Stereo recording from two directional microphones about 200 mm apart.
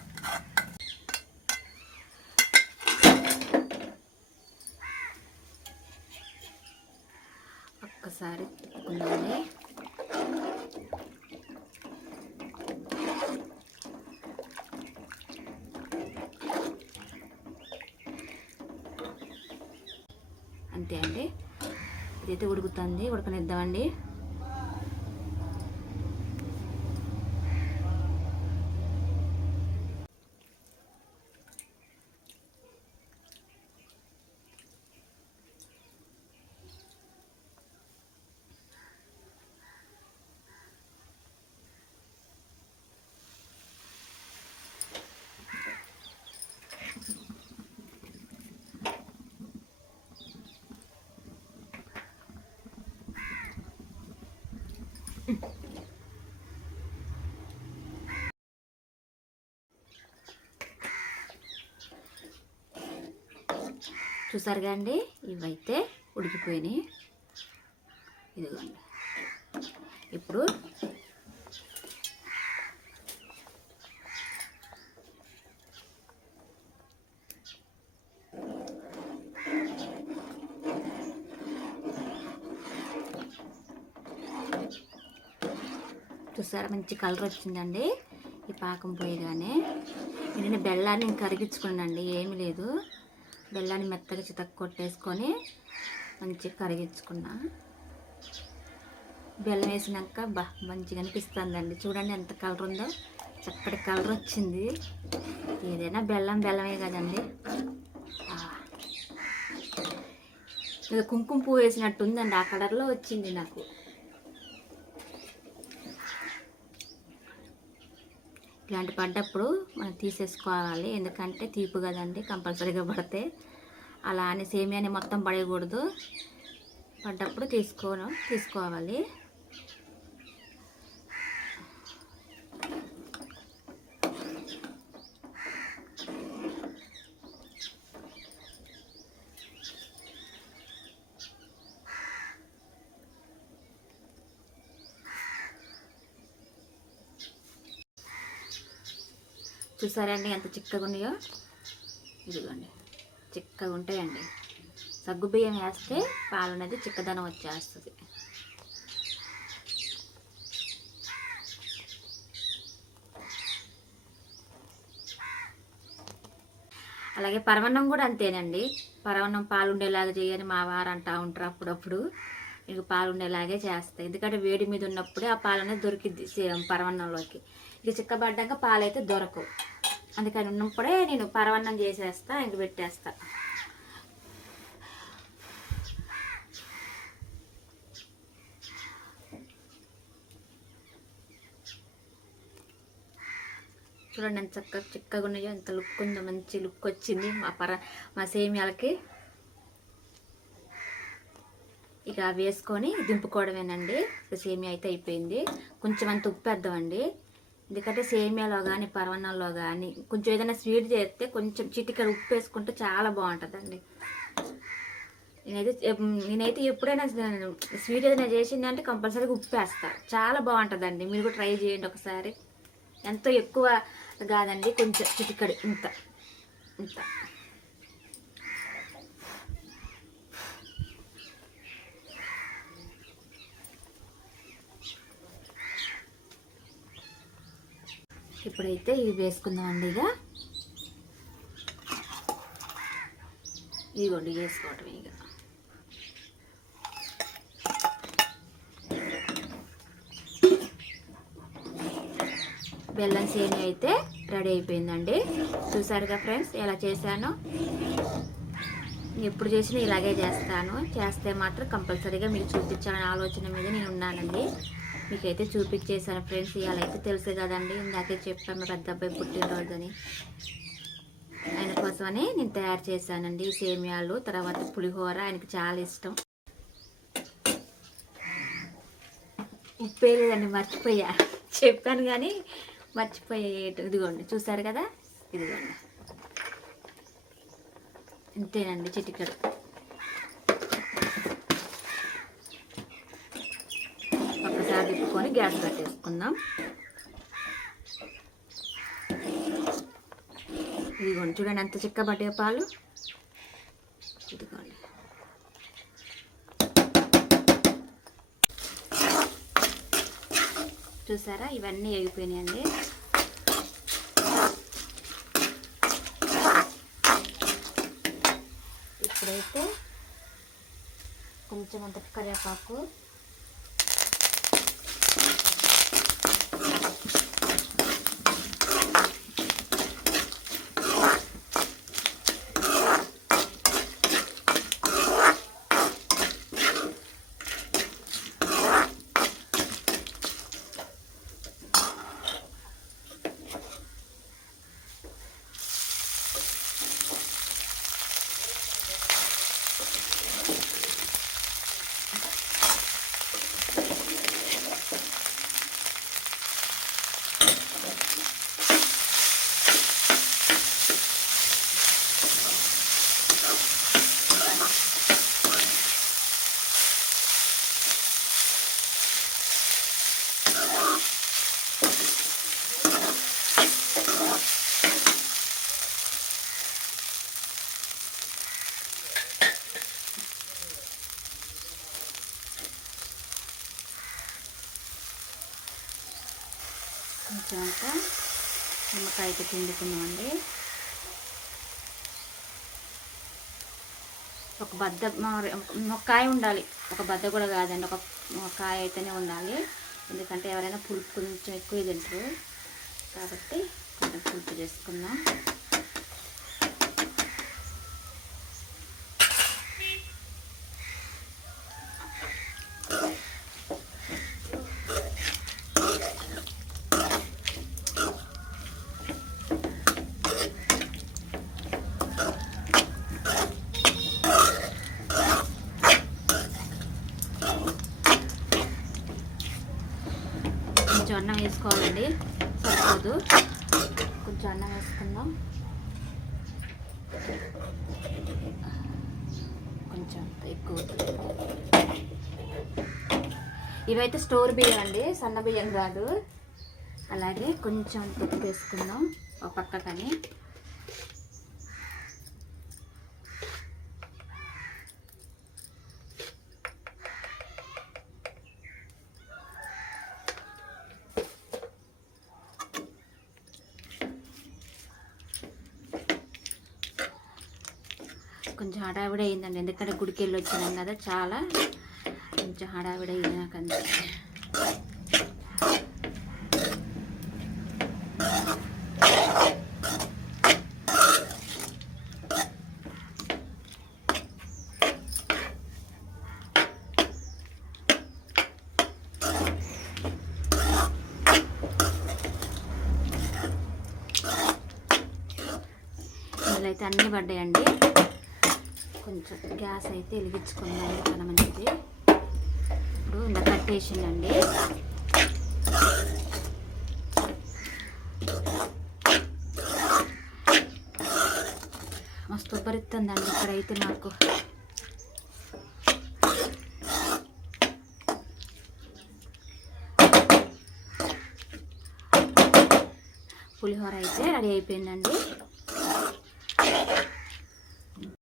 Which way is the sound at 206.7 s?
5° left (ahead or behind).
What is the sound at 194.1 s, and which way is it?
Speech, centre (ahead or behind).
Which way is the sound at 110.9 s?
10° left (ahead or behind).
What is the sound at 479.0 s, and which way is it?
Cough, 10° right (ahead or behind).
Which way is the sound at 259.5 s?
5° left (ahead or behind).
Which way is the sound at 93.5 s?
10° left (ahead or behind).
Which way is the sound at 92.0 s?
10° left (ahead or behind).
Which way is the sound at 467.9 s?
Centre (ahead or behind).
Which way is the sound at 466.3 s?
Centre (ahead or behind).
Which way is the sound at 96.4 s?
10° left (ahead or behind).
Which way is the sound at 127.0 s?
Centre (ahead or behind).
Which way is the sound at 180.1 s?
15° left (ahead or behind).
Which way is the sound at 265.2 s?
5° left (ahead or behind).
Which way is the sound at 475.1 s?
10° right (ahead or behind).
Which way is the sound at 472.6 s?
5° left (ahead or behind).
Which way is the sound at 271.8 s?
5° left (ahead or behind).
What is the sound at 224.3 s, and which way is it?
Speech, 20° left (ahead or behind).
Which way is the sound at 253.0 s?
5° left (ahead or behind).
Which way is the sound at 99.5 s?
10° left (ahead or behind).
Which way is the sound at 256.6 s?
5° left (ahead or behind).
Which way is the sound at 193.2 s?
35° right (ahead or behind).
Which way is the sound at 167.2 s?
5° left (ahead or behind).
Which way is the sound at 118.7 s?
5° left (ahead or behind).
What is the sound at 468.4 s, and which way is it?
Speech, centre (ahead or behind).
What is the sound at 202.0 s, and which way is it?
Speech, 5° left (ahead or behind).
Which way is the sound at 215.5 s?
5° left (ahead or behind).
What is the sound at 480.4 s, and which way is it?
Filing, 5° right (ahead or behind).